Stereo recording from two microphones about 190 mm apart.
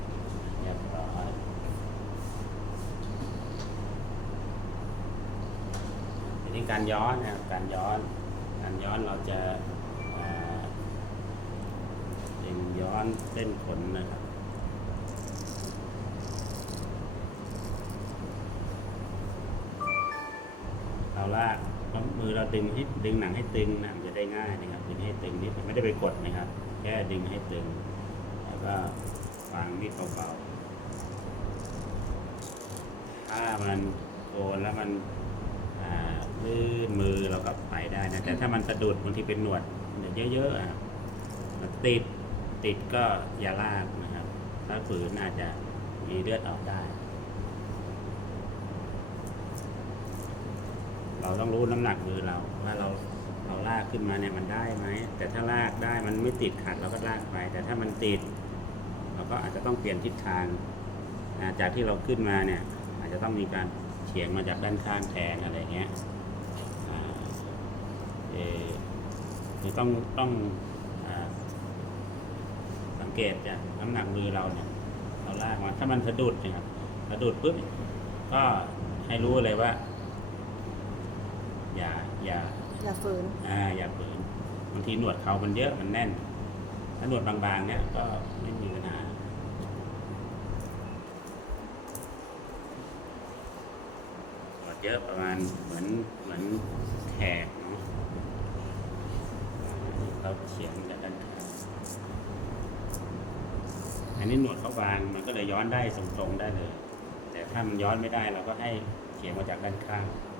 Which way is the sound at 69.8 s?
35° left (ahead or behind).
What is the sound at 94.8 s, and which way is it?
Speech, 55° left (ahead or behind).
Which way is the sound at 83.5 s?
35° left (ahead or behind).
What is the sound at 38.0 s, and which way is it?
Speech, 50° left (ahead or behind).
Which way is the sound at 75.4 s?
40° left (ahead or behind).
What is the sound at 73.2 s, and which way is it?
Speech, 45° left (ahead or behind).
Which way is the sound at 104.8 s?
45° left (ahead or behind).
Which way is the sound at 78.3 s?
35° left (ahead or behind).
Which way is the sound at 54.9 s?
55° left (ahead or behind).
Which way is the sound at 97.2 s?
55° left (ahead or behind).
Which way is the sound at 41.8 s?
45° left (ahead or behind).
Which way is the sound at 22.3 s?
45° left (ahead or behind).